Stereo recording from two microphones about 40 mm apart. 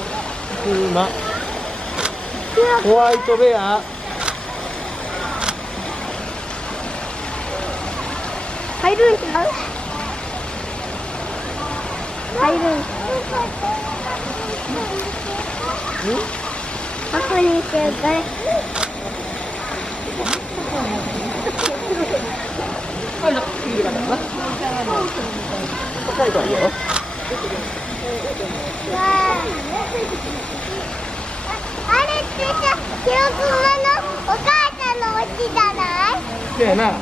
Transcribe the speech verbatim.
馬ホワイトベア。入るんちゃう？入るん。箱に行けるかい？はい、いいかな。北海道よ。あれってさ、ひろくまのお母さんのお家じゃない？そうやな。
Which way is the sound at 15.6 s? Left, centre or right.
Left.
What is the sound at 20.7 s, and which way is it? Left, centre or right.
Vehicle, left.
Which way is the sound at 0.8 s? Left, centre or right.
Centre.